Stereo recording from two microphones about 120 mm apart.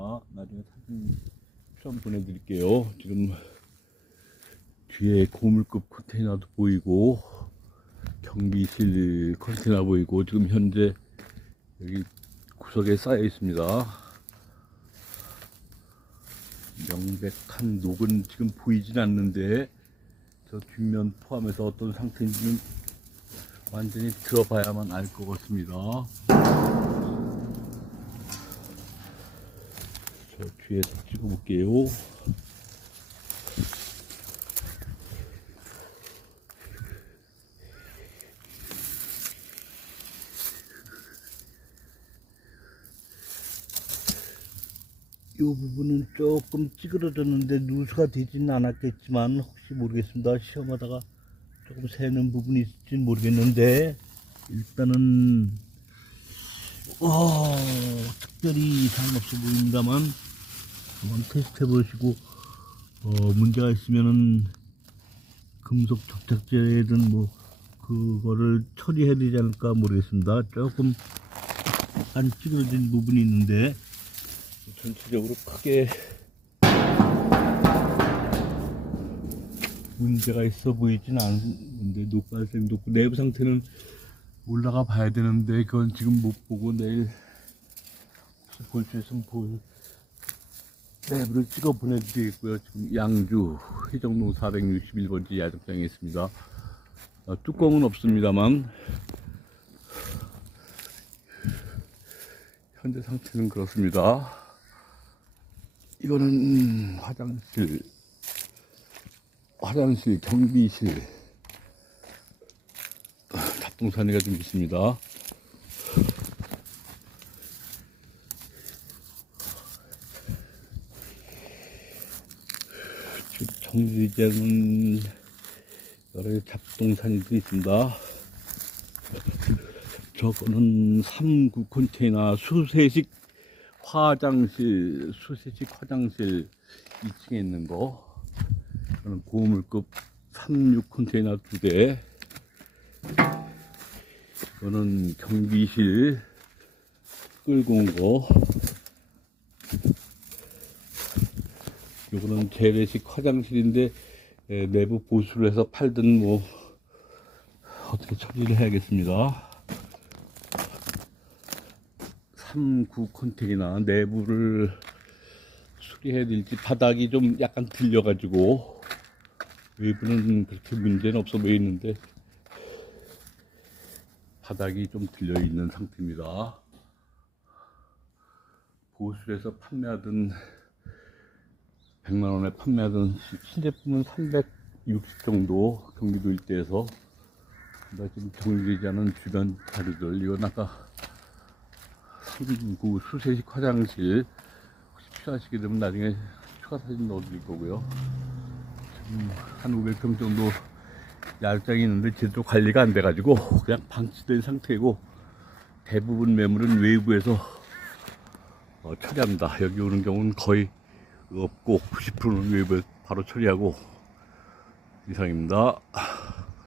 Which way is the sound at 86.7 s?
25° right (ahead or behind).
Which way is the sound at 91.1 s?
20° left (ahead or behind).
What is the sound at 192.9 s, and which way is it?
Speech, 5° left (ahead or behind).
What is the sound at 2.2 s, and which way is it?
Speech, 70° left (ahead or behind).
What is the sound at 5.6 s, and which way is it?
Speech, 15° left (ahead or behind).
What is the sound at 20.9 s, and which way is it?
Speech, 20° right (ahead or behind).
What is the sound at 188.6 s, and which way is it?
Speech, 25° left (ahead or behind).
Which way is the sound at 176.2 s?
5° right (ahead or behind).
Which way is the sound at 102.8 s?
35° left (ahead or behind).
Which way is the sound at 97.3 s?
40° left (ahead or behind).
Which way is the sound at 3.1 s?
60° left (ahead or behind).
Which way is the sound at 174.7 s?
20° right (ahead or behind).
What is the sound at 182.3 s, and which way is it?
Speech, 20° right (ahead or behind).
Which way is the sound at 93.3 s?
15° left (ahead or behind).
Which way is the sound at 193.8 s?
5° left (ahead or behind).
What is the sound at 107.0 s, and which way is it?
Speech, 25° left (ahead or behind).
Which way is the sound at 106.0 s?
25° left (ahead or behind).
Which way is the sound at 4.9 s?
40° left (ahead or behind).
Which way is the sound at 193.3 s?
15° left (ahead or behind).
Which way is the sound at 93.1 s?
30° left (ahead or behind).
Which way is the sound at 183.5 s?
5° right (ahead or behind).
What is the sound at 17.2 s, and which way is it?
Speech, 5° right (ahead or behind).